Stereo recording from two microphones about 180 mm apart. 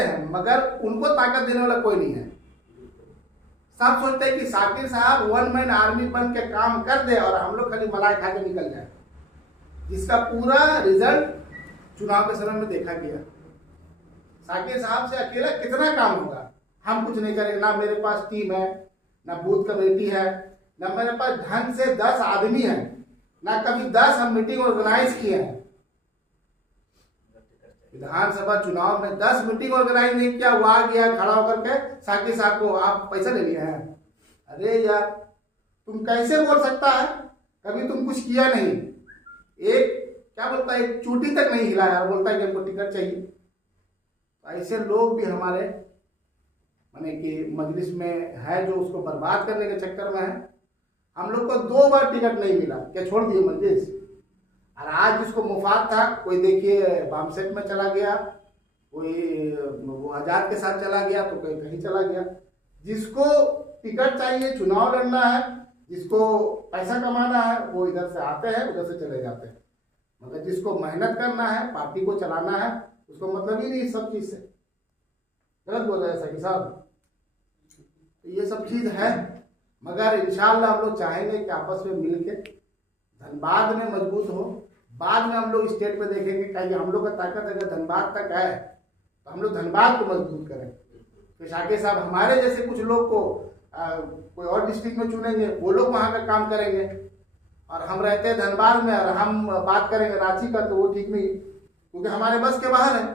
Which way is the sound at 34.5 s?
20° right (ahead or behind).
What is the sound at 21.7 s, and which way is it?
A man's voice, 15° right (ahead or behind).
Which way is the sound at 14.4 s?
15° right (ahead or behind).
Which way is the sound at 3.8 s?
20° right (ahead or behind).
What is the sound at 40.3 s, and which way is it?
A man's voice, 20° right (ahead or behind).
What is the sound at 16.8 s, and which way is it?
Speech, 15° right (ahead or behind).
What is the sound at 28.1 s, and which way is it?
A man's voice, 20° right (ahead or behind).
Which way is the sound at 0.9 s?
20° right (ahead or behind).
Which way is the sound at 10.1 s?
15° right (ahead or behind).